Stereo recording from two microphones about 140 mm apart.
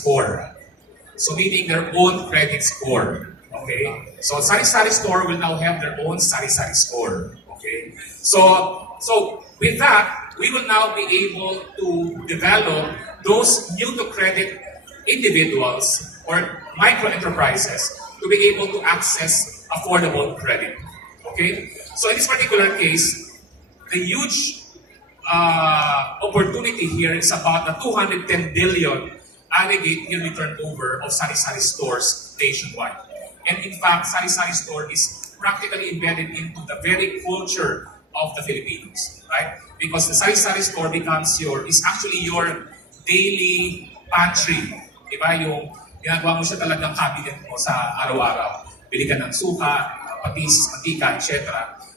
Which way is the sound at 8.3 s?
20° left (ahead or behind).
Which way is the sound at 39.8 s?
25° left (ahead or behind).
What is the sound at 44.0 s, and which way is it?
A man's voice, 20° left (ahead or behind).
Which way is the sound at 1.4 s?
20° left (ahead or behind).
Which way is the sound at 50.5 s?
20° left (ahead or behind).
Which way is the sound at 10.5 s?
20° left (ahead or behind).